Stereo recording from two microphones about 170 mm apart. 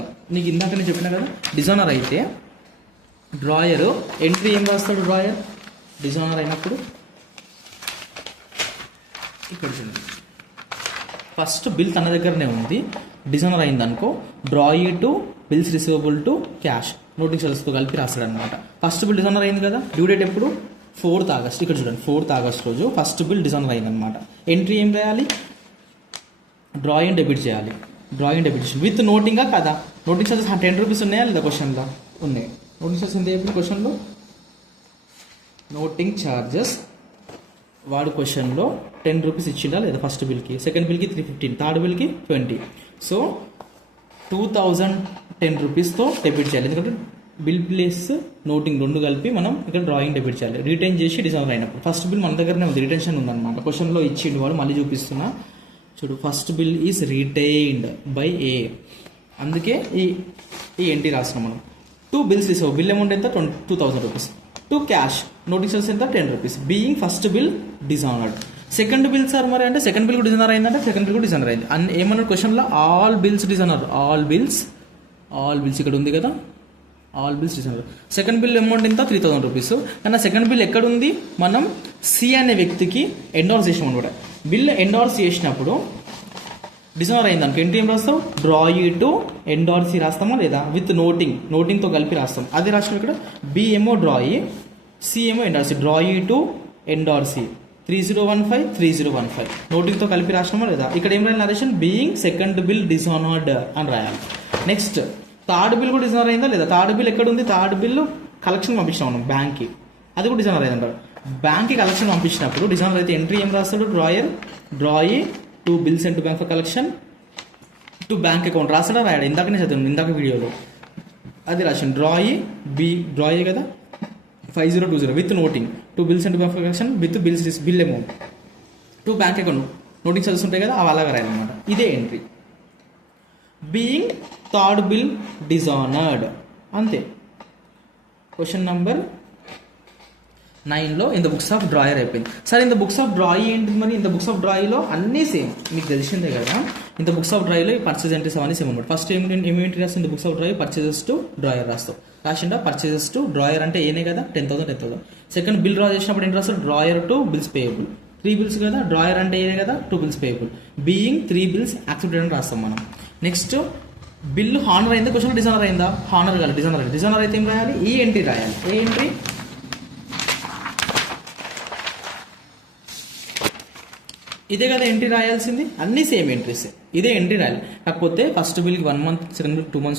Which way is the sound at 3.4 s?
60° right (ahead or behind).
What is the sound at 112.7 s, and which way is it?
A man's voice, 45° right (ahead or behind).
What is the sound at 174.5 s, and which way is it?
A woman's voice, 50° right (ahead or behind).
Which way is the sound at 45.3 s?
45° right (ahead or behind).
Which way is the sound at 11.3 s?
50° right (ahead or behind).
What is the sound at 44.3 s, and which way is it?
Speech, 50° right (ahead or behind).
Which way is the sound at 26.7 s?
45° right (ahead or behind).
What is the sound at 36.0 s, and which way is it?
Speech, 45° right (ahead or behind).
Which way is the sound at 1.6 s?
60° right (ahead or behind).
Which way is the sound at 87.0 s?
45° right (ahead or behind).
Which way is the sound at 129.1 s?
55° right (ahead or behind).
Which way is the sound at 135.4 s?
40° right (ahead or behind).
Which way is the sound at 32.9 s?
40° right (ahead or behind).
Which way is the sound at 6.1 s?
45° right (ahead or behind).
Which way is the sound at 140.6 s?
60° right (ahead or behind).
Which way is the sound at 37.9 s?
50° right (ahead or behind).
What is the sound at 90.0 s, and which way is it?
Speech, 45° right (ahead or behind).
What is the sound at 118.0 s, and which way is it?
A man's voice, 50° right (ahead or behind).